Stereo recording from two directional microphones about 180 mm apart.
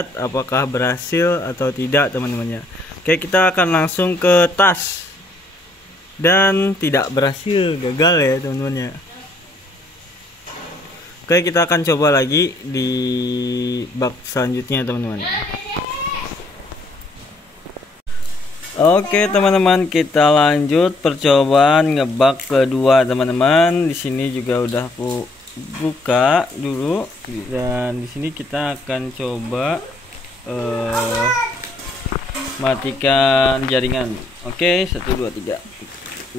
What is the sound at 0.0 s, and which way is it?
Speech, 15° left (ahead or behind).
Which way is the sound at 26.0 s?
Centre (ahead or behind).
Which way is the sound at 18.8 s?
5° left (ahead or behind).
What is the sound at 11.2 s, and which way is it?
Speech, 15° left (ahead or behind).